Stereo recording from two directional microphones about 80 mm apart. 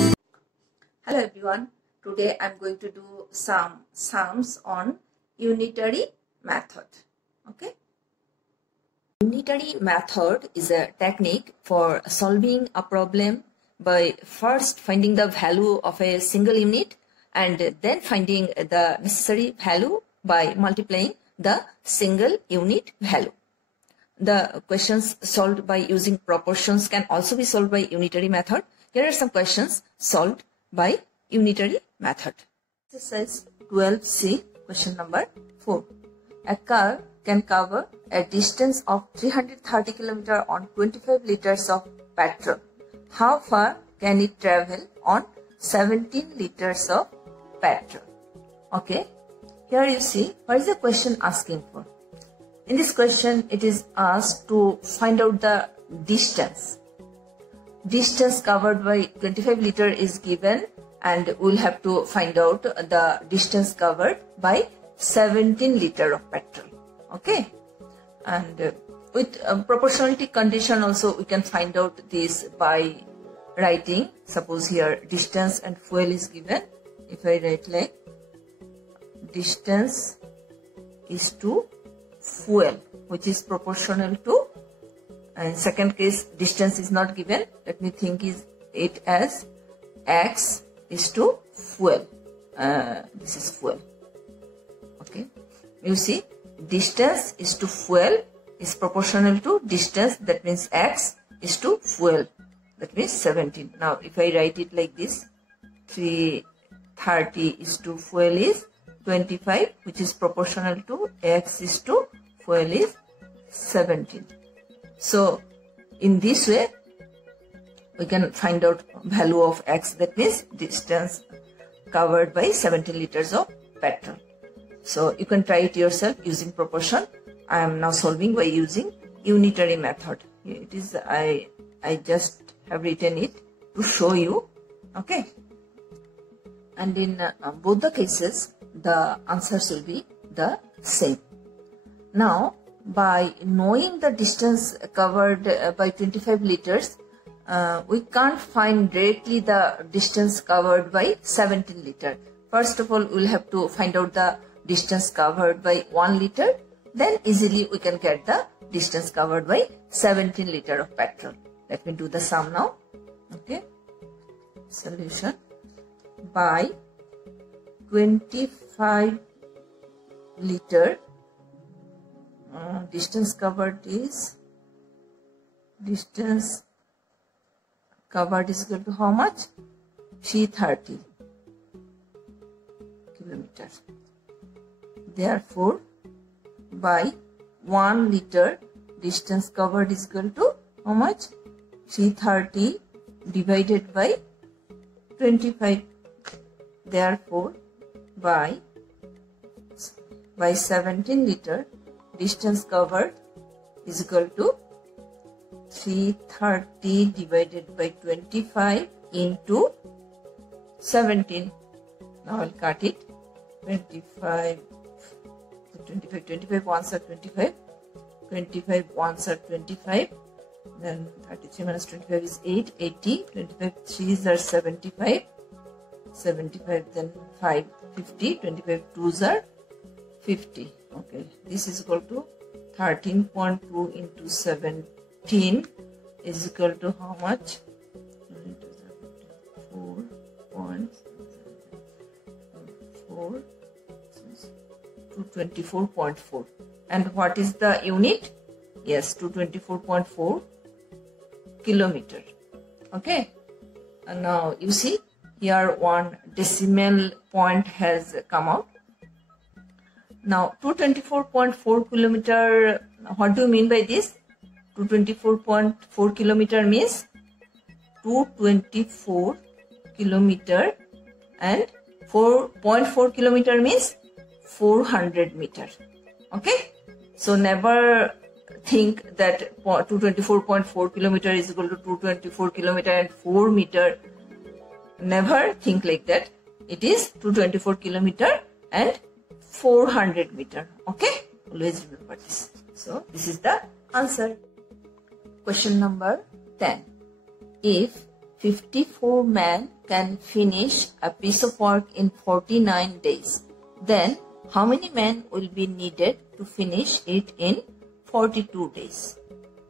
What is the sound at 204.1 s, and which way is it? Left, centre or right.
Speech, centre.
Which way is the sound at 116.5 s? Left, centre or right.
Right.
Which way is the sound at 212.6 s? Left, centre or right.
Centre.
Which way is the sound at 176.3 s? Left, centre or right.
Right.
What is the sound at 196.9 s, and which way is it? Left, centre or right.
Speech, right.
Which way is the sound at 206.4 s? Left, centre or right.
Right.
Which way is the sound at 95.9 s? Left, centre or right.
Right.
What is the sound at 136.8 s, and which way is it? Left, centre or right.
A woman's voice, right.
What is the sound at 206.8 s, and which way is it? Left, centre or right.
Speech, centre.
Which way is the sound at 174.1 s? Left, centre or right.
Right.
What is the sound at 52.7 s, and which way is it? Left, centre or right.
Speech, right.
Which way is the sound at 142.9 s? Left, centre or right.
Right.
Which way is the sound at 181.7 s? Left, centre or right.
Centre.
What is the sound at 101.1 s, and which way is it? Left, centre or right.
Speech, right.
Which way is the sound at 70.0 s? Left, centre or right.
Right.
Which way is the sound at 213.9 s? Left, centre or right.
Centre.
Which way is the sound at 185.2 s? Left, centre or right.
Right.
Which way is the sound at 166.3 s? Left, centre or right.
Right.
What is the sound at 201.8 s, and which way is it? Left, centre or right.
Music, centre.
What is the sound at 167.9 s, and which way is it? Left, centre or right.
A woman's voice, right.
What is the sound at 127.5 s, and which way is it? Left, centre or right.
A woman's voice, right.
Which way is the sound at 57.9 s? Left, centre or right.
Right.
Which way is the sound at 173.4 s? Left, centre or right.
Right.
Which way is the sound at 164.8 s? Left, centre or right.
Right.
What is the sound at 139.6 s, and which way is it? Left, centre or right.
Speech, right.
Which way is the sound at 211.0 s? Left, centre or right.
Right.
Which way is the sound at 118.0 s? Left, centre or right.
Right.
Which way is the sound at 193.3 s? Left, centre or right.
Centre.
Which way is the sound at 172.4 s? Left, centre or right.
Right.